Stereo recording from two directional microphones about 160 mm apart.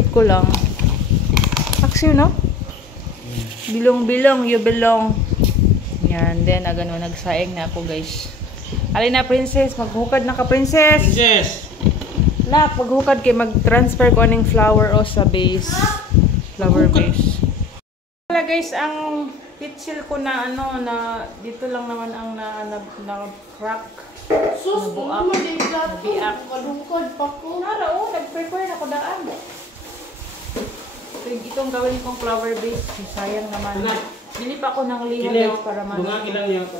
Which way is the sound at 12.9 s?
5° left (ahead or behind).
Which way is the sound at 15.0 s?
30° left (ahead or behind).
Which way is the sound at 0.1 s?
20° left (ahead or behind).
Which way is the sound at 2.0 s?
20° left (ahead or behind).